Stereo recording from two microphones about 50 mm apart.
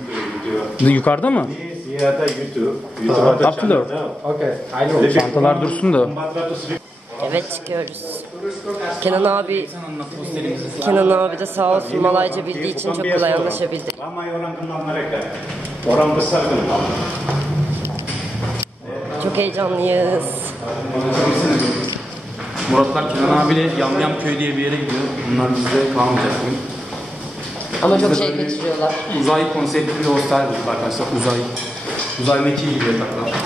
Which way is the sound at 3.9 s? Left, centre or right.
Centre.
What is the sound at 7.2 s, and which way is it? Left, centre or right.
Speech, right.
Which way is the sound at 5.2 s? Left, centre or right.
Left.